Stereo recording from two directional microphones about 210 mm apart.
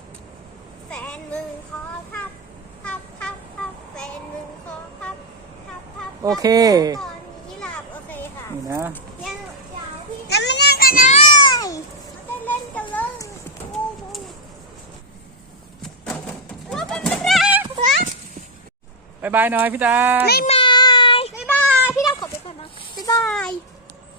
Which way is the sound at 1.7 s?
5° left (ahead or behind).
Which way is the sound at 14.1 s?
Centre (ahead or behind).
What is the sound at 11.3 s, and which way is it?
Babbling, 20° left (ahead or behind).